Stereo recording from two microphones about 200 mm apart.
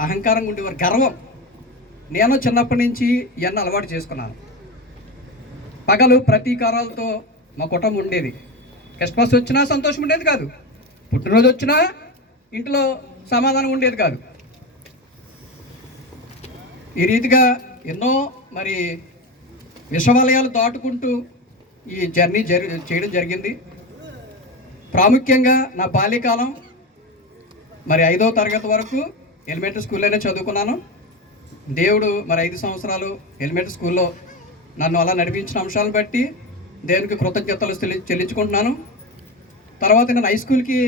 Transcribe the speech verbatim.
అహంకారంగా ఉండేవారు, గర్వం. నేను చిన్నప్పటి నుంచి ఇవన్నీ అలవాటు చేసుకున్నాను. పగలు ప్రతీకారాలతో మా కుటుంబం ఉండేది. క్రిస్మస్ వచ్చినా సంతోషం ఉండేది కాదు, పుట్టినరోజు వచ్చినా ఇంట్లో సమాధానం ఉండేది కాదు. ఈ రీతిగా ఎన్నో మరి విషవలయాలు దాటుకుంటూ ఈ జర్నీ జరి చేయడం జరిగింది. ప్రాముఖ్యంగా నా బాల్యకాలం మరి ఐదవ తరగతి వరకు ఎలిమెంటరీ స్కూల్లోనే చదువుకున్నాను. దేవుడు మరి ఐదు సంవత్సరాలు ఎలిమెంటరీ స్కూల్లో నన్ను అలా నడిపించిన అంశాలను బట్టి దేవునికి కృతజ్ఞతలు చెల్లించుకుంటున్నాను. తర్వాత నేను హై స్కూల్కి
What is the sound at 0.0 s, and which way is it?
Speech, 45° left (ahead or behind).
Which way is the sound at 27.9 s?
45° left (ahead or behind).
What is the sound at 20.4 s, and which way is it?
Speech, 40° left (ahead or behind).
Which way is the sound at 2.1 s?
45° left (ahead or behind).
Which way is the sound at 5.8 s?
50° left (ahead or behind).